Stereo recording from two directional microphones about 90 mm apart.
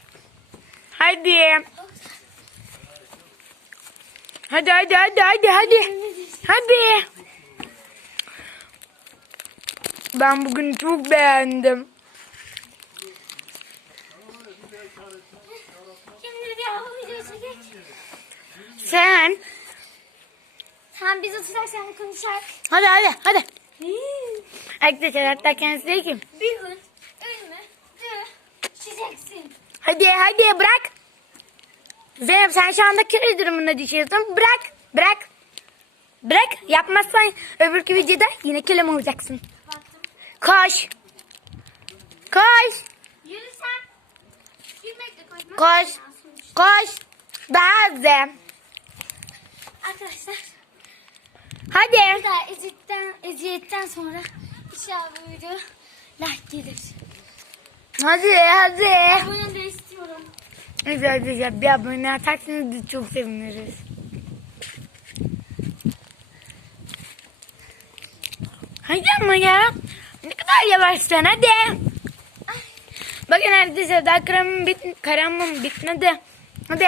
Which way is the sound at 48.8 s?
30° right (ahead or behind).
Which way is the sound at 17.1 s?
Centre (ahead or behind).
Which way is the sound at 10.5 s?
10° right (ahead or behind).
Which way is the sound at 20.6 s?
20° right (ahead or behind).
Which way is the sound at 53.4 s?
Centre (ahead or behind).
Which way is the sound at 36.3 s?
Centre (ahead or behind).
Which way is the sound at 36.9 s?
20° right (ahead or behind).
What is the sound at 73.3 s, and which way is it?
Speech, 5° right (ahead or behind).